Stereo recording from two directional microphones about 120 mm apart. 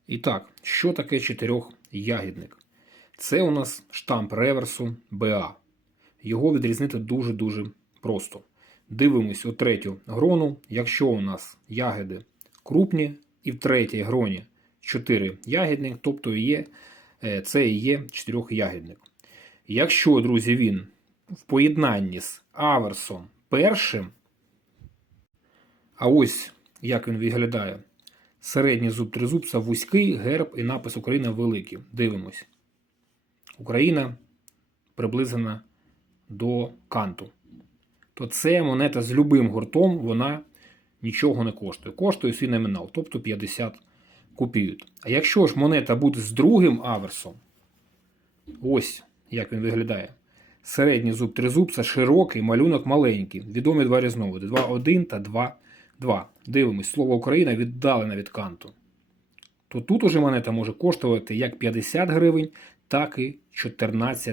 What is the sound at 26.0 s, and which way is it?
Speech, 30° right (ahead or behind).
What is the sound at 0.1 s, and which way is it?
Speech, 30° right (ahead or behind).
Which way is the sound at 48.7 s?
25° right (ahead or behind).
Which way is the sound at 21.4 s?
20° right (ahead or behind).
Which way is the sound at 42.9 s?
25° right (ahead or behind).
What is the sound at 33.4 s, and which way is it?
Clicking, 20° right (ahead or behind).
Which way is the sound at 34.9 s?
20° right (ahead or behind).